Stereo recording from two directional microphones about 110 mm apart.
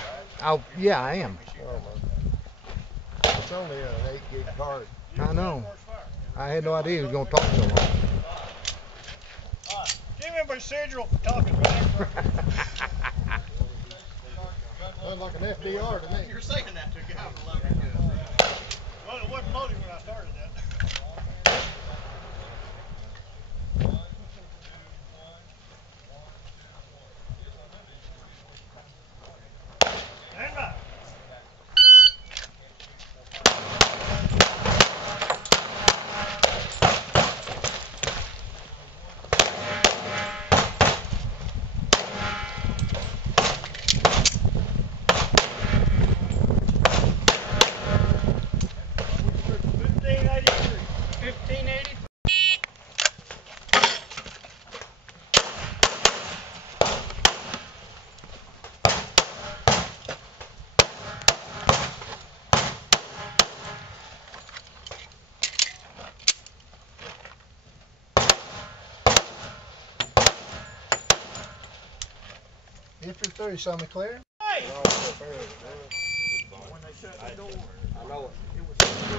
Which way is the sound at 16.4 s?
Centre (ahead or behind).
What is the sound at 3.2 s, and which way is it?
Speech, 35° left (ahead or behind).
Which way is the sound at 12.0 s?
5° left (ahead or behind).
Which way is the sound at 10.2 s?
5° left (ahead or behind).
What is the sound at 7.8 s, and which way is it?
Speech, 35° left (ahead or behind).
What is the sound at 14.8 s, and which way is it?
Speech, 40° left (ahead or behind).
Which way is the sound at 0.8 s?
10° left (ahead or behind).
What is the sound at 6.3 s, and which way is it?
Speech, 15° left (ahead or behind).